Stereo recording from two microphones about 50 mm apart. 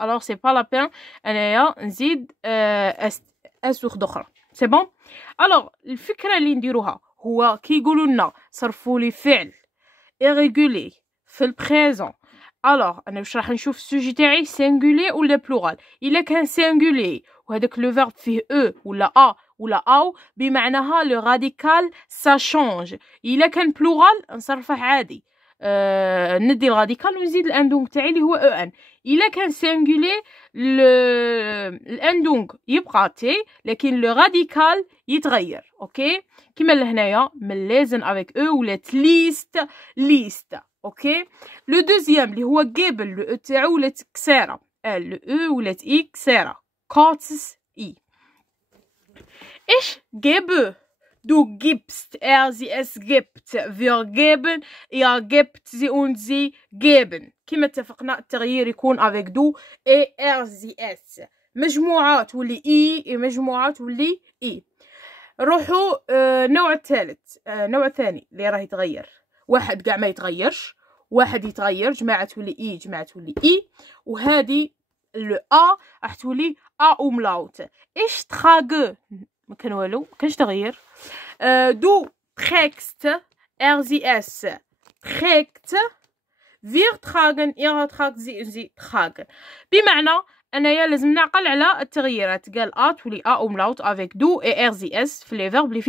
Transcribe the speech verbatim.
الوغ سي با لا بين انايا نزيد اسوخ اخرى. سي بون. الوغ الفكره اللي نديروها هو كي يقولوا لنا صرفوا لي فعل irrégulier في البريزون. الوغ انا واش راح نشوف السوجي تاعي سينغولي ولا بلورال. الا كان سينغولي وهذاك لو فيرب فيه او ولا ا ولا او بمعناها لو راديكال سا شونج. الا كان بلورال نصرفه عادي أه ندي الراديكال ونزيد الاندونغ تاعي اللي هو او ان. الا كان سينغولي الاندونغ يبقى تي لكن لو راديكال يتغير. اوكي كيما لهنايا من لازم افيك او ولات ليست ليست. اوكي لو دوزيام اللي هو قبل لو او تاعو ولات كسيره ال لو او ولات اي كسيره كاتس اي. Ich gebe, du gibst, er, sie, es gibt, wir geben, ihr gebt, sie und sie geben. كما اتفقنا التغيير يكون avec du et er, sie, es. مجموعات واللي اي مجموعات واللي اي. روحوا آه نوع الثالث آه نوع الثاني اللي راه يتغير. واحد كاع ما يتغيرش، واحد يتغير جماعة تولي اي جماعة تولي اي، وهذه لو ا راح تولي ا اوملاوت. ايش تراغ ما كان والو ما كانش تغيير. أه دو تريكست ار زي اس تريكت فير تراغن اير تراغ زي زي تراغن. بمعنى انايا لازم نعقل على التغييرات. قال ا تولي ا اوملاوت افيك دو اي ار زي اس في لي فيرب لي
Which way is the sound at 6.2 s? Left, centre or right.
Centre.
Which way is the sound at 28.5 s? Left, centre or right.
Left.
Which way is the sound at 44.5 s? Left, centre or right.
Right.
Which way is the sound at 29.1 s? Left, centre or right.
Centre.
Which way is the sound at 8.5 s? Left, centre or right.
Right.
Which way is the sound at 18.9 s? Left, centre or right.
Centre.